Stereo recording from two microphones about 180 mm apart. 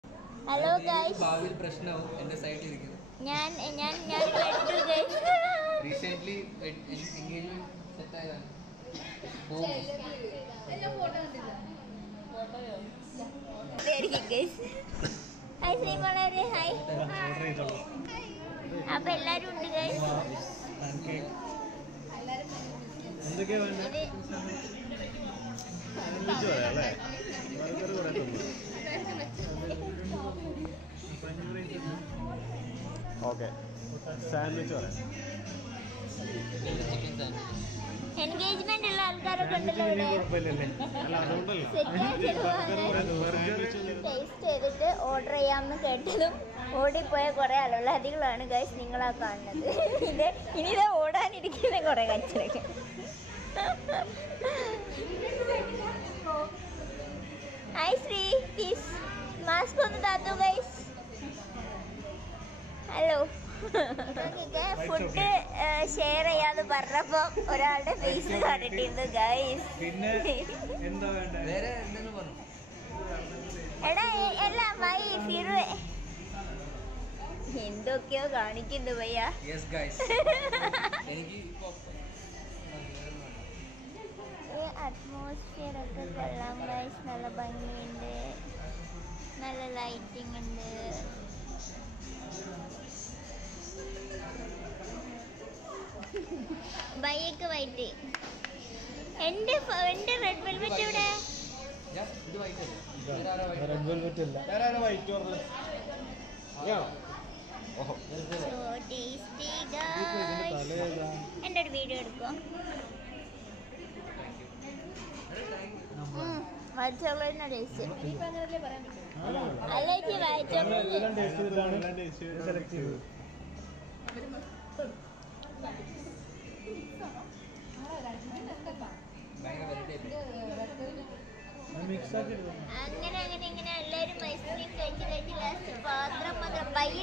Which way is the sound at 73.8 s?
15° right (ahead or behind).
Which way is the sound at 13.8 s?
50° right (ahead or behind).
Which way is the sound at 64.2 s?
15° right (ahead or behind).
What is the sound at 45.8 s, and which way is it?
A woman's voice, 20° left (ahead or behind).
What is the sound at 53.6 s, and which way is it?
Music, 10° right (ahead or behind).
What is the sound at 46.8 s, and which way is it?
A woman's voice, 15° left (ahead or behind).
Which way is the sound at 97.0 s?
5° left (ahead or behind).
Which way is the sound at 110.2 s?
Centre (ahead or behind).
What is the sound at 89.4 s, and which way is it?
A woman's voice, 5° left (ahead or behind).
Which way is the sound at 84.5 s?
15° right (ahead or behind).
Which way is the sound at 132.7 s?
Centre (ahead or behind).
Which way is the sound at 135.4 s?
Centre (ahead or behind).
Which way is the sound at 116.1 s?
15° right (ahead or behind).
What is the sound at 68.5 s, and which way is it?
A child's voice, 10° right (ahead or behind).